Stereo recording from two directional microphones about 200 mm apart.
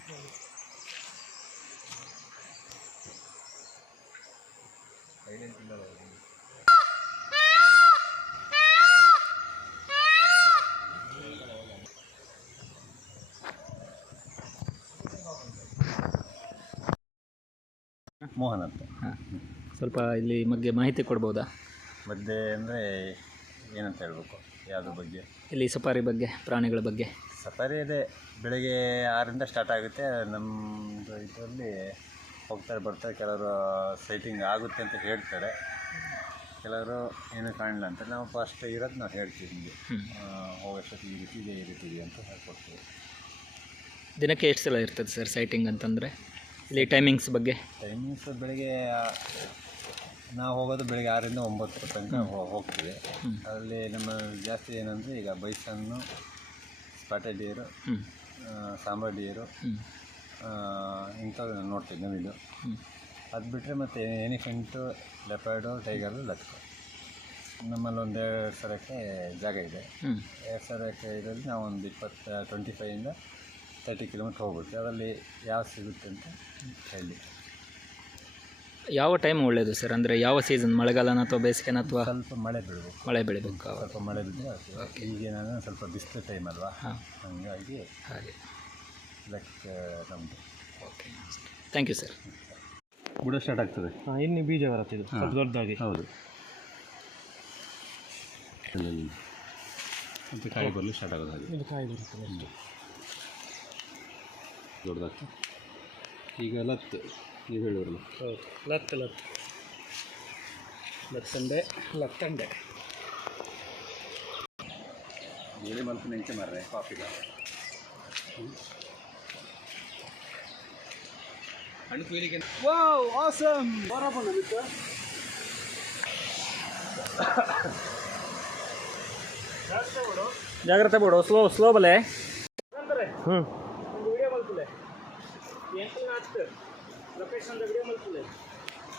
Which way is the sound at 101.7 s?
35° right (ahead or behind).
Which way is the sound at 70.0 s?
Centre (ahead or behind).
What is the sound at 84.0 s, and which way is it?
Speech, 15° right (ahead or behind).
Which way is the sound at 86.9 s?
Centre (ahead or behind).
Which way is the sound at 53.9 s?
35° left (ahead or behind).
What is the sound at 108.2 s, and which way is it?
Speech, 50° right (ahead or behind).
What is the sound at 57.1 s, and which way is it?
Speech, 20° right (ahead or behind).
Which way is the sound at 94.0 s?
50° right (ahead or behind).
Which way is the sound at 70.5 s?
20° right (ahead or behind).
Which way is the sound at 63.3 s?
20° right (ahead or behind).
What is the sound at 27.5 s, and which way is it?
Speech, 10° right (ahead or behind).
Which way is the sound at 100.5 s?
35° left (ahead or behind).